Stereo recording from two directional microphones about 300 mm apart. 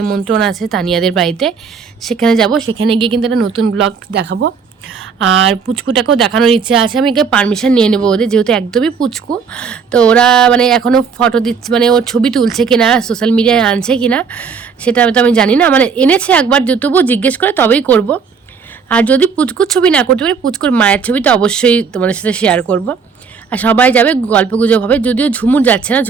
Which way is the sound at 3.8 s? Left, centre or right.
Right.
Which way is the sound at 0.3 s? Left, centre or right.
Centre.